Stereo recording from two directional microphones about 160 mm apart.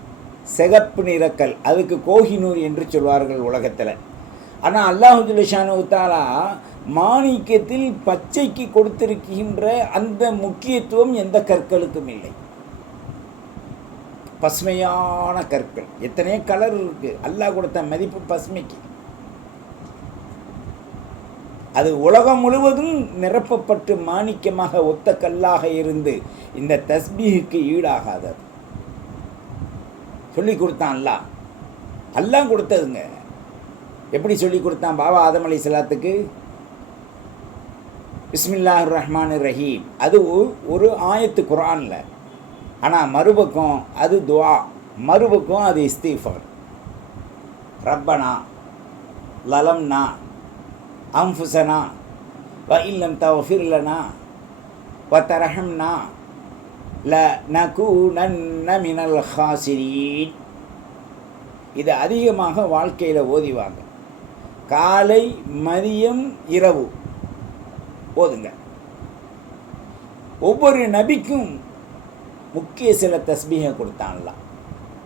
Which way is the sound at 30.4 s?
55° right (ahead or behind).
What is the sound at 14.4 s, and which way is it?
A woman's voice, 55° right (ahead or behind).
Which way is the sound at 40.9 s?
55° right (ahead or behind).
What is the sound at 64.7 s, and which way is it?
Speech, 60° right (ahead or behind).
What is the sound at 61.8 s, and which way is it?
Speech, 60° right (ahead or behind).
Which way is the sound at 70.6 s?
60° right (ahead or behind).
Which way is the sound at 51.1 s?
60° right (ahead or behind).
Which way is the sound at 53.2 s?
55° right (ahead or behind).